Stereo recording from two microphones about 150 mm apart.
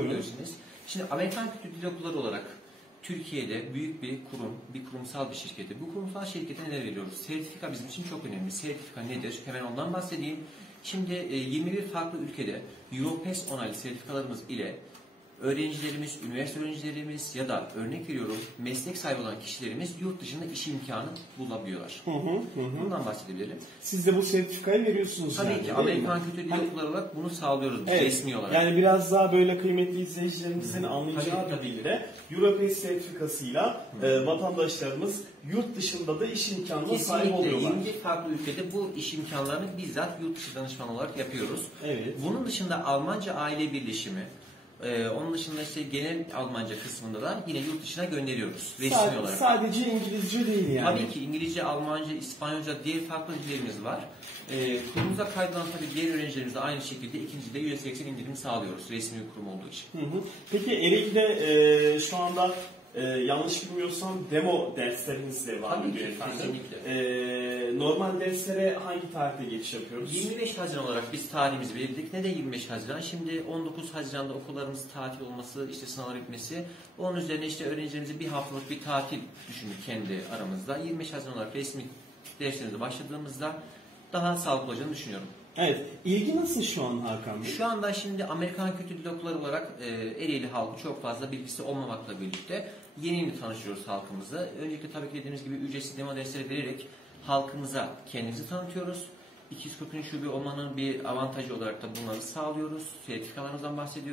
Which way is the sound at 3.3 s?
Centre (ahead or behind).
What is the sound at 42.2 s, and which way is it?
Speech, centre (ahead or behind).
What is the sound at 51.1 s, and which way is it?
Speech, centre (ahead or behind).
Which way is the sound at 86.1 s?
45° right (ahead or behind).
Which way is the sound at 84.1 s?
5° left (ahead or behind).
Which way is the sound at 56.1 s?
Centre (ahead or behind).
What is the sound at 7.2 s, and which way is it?
Speech, centre (ahead or behind).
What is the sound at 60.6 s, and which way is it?
Speech, 50° right (ahead or behind).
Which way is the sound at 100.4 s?
Centre (ahead or behind).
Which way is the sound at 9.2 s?
Centre (ahead or behind).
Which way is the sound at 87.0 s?
Centre (ahead or behind).